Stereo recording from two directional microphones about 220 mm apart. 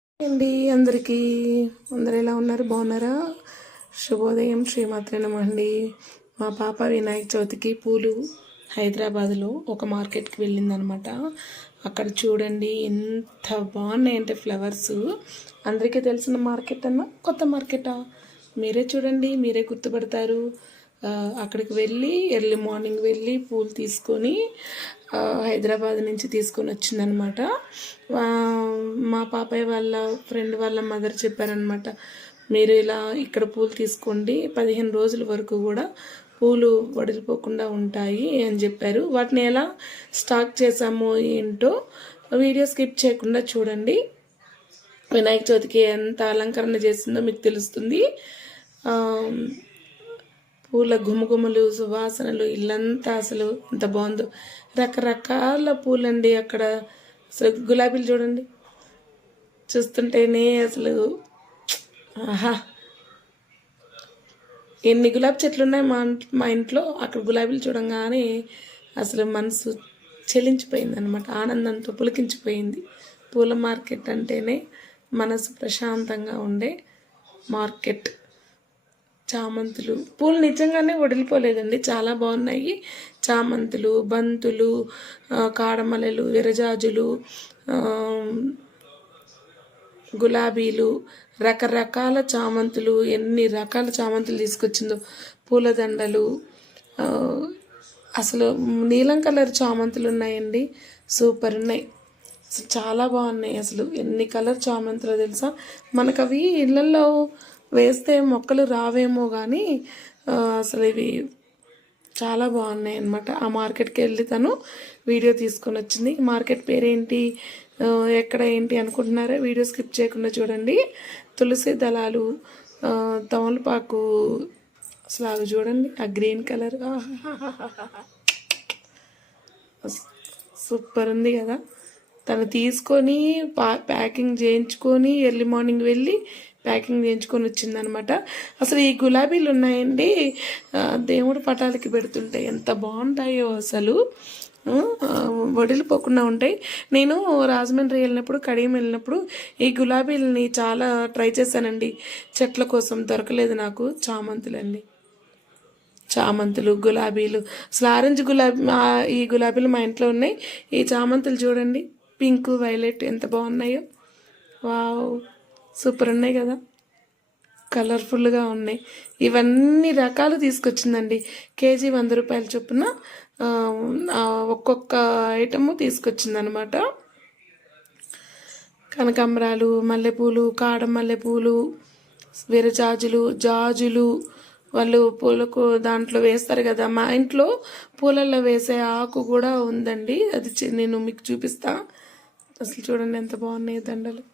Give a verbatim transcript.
అండి అందరికీ అందరు ఎలా ఉన్నారు, బాగున్నారా? శుభోదయం, శ్రీమాత్రే నమః అండి. మా పాప వినాయక చవితికి పూలు హైదరాబాద్లో ఒక మార్కెట్కి వెళ్ళిందనమాట. అక్కడ చూడండి ఎంత బాగున్నాయంటే ఫ్లవర్స్. అందరికీ తెలిసిన మార్కెట్ అన్న కొత్త మార్కెటా మీరే చూడండి, మీరే గుర్తుపడతారు. అక్కడికి వెళ్ళి ఎర్లీ మార్నింగ్ వెళ్ళి పూలు తీసుకొని హైదరాబాద్ నుంచి తీసుకొని వచ్చిందనమాట. మా పాపయ్య వాళ్ళ ఫ్రెండ్ వాళ్ళ మదర్ చెప్పారనమాట, మీరు ఇలా ఇక్కడ పూలు తీసుకోండి, పదిహేను రోజుల వరకు కూడా పూలు వడిలిపోకుండా ఉంటాయి అని చెప్పారు. వాటిని ఎలా స్టాక్ చేసామో ఏంటో వీడియో స్కిప్ చేయకుండా చూడండి. వినాయక చవితికి ఎంత అలంకరణ చేసిందో మీకు తెలుస్తుంది. పూల గుమగుమలు, సువాసనలు, ఇల్లంతా అసలు ఎంత బాగుందో. రకరకాల పూలండి అక్కడ. అసలు గులాబీలు చూడండి, చూస్తుంటేనే అసలు ఆహా, ఎన్ని గులాబీ చెట్లు ఉన్నాయి మా మా ఇంట్లో. అక్కడ గులాబీలు చూడంగానే అసలు మనసు చెలించిపోయింది అనమాట, ఆనందంతో పులికించిపోయింది. పూల మార్కెట్ అంటేనే మనసు ప్రశాంతంగా ఉండే మార్కెట్. చామంతులు పూలు నిజంగానే వడిలిపోలేదండి, చాలా బాగున్నాయి. చామంతులు, బంతులు, కాడమల్లెలు, విరజాజులు, గులాబీలు, రకరకాల చామంతులు, ఎన్ని రకాల చామంతులు తీసుకొచ్చిందో. పూలదండలు, అసలు నీలం కలర్ చామంతులు ఉన్నాయండి, సూపర్ ఉన్నాయి, చాలా బాగున్నాయి. అసలు ఎన్ని కలర్ చామంతులు తెలుసా. మనకు అవి ఇళ్ళల్లో వేస్తే మొక్కలు రావేమో కానీ అసలు ఇవి చాలా బాగున్నాయి అన్నమాట. ఆ మార్కెట్కి వెళ్ళి తను వీడియో తీసుకొని వచ్చింది. మార్కెట్ పేరేంటి, ఎక్కడ ఏంటి అనుకుంటున్నారా? వీడియో స్కిప్ చేయకుండా చూడండి. తులసి దళాలు, తమలపాకు, అసలు అవి చూడండి ఆ గ్రీన్ కలర్ సూపర్ ఉంది కదా. తను తీసుకొని పా ప్యాకింగ్ చేయించుకొని ఎర్లీ మార్నింగ్ వెళ్ళి ప్యాకింగ్ చేయించుకొని వచ్చిందనమాట. అసలు ఈ గులాబీలు ఉన్నాయండి, దేవుడి పటాలకి పెడుతుంటాయి, ఎంత బాగుంటాయో అసలు, వడిలిపోకుండా ఉంటాయి. నేను రాజమండ్రి వెళ్ళినప్పుడు, కడియం వెళ్ళినప్పుడు ఈ గులాబీలని చాలా ట్రై చేశానండి, చెట్ల కోసం దొరకలేదు నాకు. చామంతులండి, చామంతులు, గులాబీలు, అసలు ఆరెంజ్ గులాబీ, ఈ గులాబీలు మా ఇంట్లో ఉన్నాయి. ఈ చామంతులు చూడండి, పింక్, వైలెట్ ఎంత బాగున్నాయో. వావ్, సూపర్ ఉన్నాయి కదా, కలర్ఫుల్గా ఉన్నాయి. ఇవన్నీ రకాలు తీసుకొచ్చిందండి. కేజీ వంద రూపాయల చొప్పున ఒక్కొక్క ఐటము తీసుకొచ్చిందనమాట. కనకాంబరాలు, మల్లెపూలు, కాడ మల్లెపూలు, విరజాజులు, జాజులు, వాళ్ళు పూలకు దాంట్లో వేస్తారు కదా. మా ఇంట్లో పూలల్లో వేసే ఆకు కూడా ఉందండి, అది నేను మీకు చూపిస్తా. అసలు చూడండి ఎంత బాగున్నాయి దండలు.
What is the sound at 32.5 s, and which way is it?
Speech, 5° right (ahead or behind).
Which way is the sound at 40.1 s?
5° right (ahead or behind).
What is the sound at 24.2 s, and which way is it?
Speech, 5° right (ahead or behind).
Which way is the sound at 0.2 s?
15° right (ahead or behind).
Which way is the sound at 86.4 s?
5° right (ahead or behind).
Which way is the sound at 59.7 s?
5° right (ahead or behind).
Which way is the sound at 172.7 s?
Centre (ahead or behind).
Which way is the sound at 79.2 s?
5° right (ahead or behind).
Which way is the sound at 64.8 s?
5° right (ahead or behind).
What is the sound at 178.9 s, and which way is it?
Speech, 5° right (ahead or behind).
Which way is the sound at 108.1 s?
10° right (ahead or behind).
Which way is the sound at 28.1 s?
5° right (ahead or behind).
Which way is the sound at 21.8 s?
10° right (ahead or behind).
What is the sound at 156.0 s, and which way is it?
A woman's voice, 5° right (ahead or behind).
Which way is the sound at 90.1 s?
5° right (ahead or behind).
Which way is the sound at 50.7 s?
5° right (ahead or behind).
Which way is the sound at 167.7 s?
5° right (ahead or behind).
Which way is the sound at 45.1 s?
5° right (ahead or behind).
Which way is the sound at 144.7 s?
5° right (ahead or behind).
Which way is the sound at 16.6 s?
5° right (ahead or behind).